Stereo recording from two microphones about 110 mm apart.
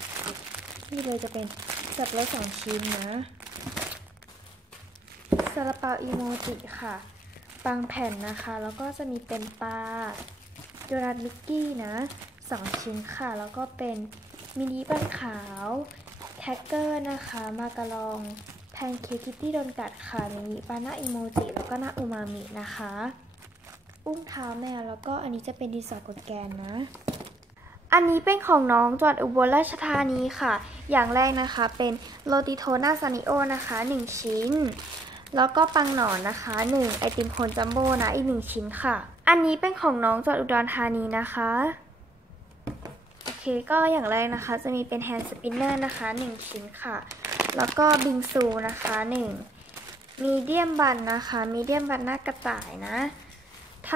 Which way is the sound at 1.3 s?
55° right (ahead or behind).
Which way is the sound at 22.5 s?
Centre (ahead or behind).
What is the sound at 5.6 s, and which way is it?
Speech, 30° right (ahead or behind).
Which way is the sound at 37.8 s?
30° right (ahead or behind).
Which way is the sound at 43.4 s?
15° right (ahead or behind).